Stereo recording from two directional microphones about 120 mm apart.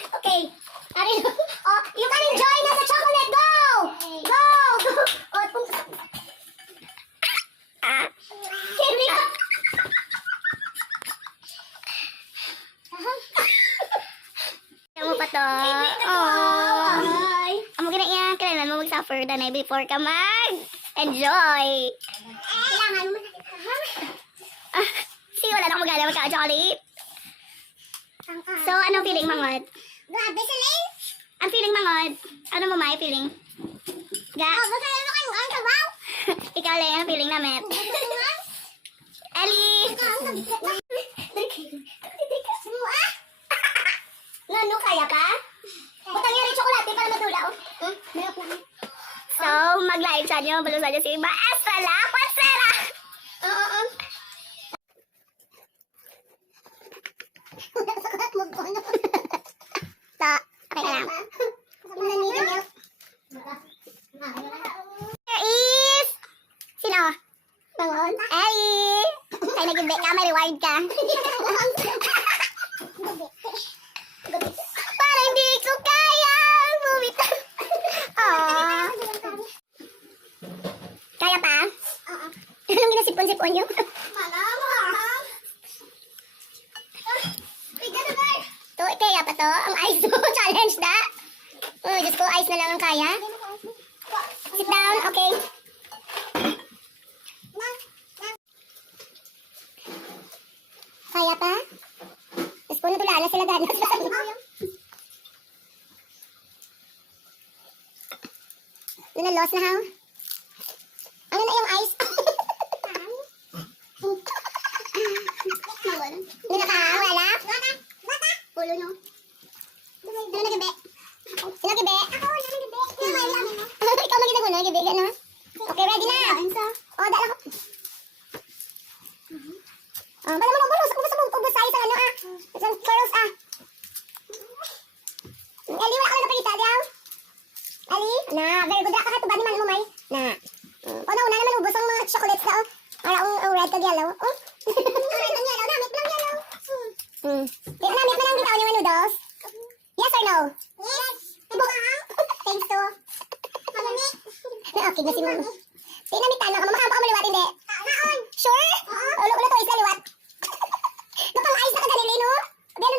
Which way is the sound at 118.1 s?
15° right (ahead or behind).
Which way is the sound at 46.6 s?
35° left (ahead or behind).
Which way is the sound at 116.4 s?
25° right (ahead or behind).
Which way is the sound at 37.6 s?
Centre (ahead or behind).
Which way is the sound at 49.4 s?
15° right (ahead or behind).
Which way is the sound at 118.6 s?
10° left (ahead or behind).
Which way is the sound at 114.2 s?
20° right (ahead or behind).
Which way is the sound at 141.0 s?
20° right (ahead or behind).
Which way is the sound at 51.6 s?
15° right (ahead or behind).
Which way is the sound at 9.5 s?
50° left (ahead or behind).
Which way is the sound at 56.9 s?
15° right (ahead or behind).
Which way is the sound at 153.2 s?
25° right (ahead or behind).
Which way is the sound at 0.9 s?
45° left (ahead or behind).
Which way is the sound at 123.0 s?
25° left (ahead or behind).